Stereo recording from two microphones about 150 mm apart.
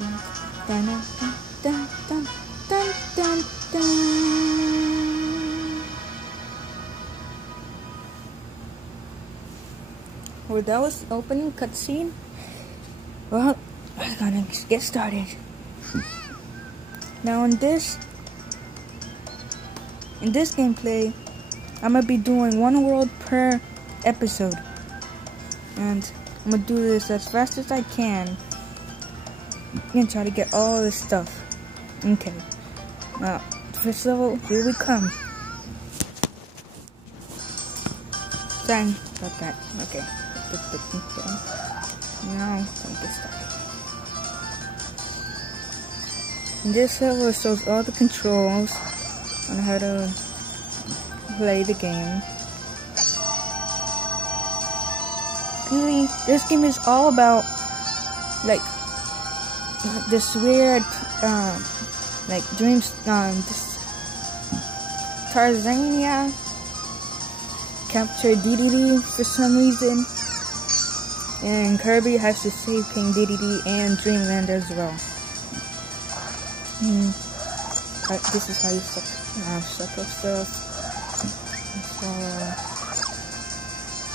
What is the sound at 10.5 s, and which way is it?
A woman's voice, 40° right (ahead or behind).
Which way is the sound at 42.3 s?
20° right (ahead or behind).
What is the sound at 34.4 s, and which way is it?
Speech, 10° left (ahead or behind).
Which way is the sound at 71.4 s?
20° right (ahead or behind).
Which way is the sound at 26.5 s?
15° right (ahead or behind).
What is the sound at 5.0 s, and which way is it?
Music, 30° left (ahead or behind).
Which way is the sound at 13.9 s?
10° right (ahead or behind).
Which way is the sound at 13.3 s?
25° right (ahead or behind).